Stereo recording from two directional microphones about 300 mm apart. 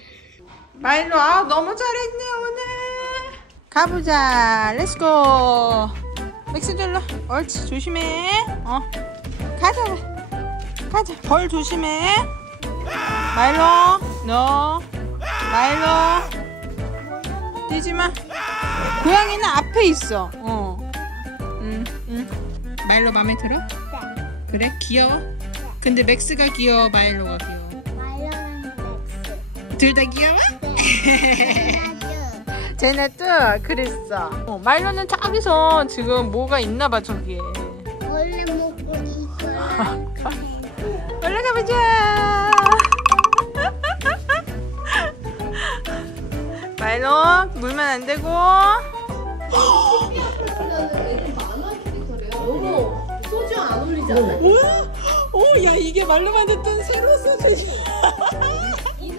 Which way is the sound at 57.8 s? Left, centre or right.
Centre.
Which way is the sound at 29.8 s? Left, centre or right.
Left.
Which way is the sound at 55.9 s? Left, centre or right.
Centre.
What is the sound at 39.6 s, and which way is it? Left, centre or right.
Music, centre.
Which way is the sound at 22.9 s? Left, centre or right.
Left.